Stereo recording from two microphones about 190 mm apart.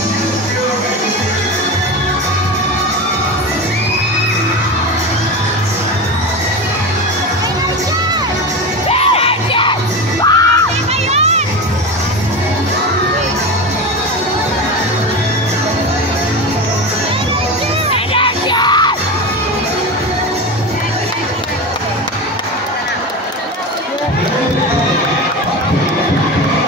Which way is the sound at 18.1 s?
25° left (ahead or behind).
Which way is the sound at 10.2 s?
20° left (ahead or behind).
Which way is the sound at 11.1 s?
35° right (ahead or behind).